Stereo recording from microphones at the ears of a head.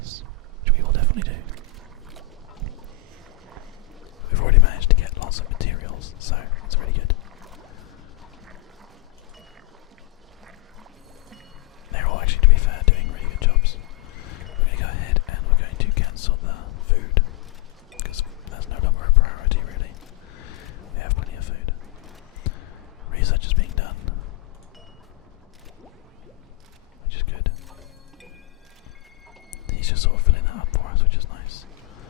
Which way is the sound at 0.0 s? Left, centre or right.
Right.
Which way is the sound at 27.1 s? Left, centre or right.
Left.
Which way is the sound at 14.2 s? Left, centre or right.
Left.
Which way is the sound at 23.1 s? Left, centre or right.
Left.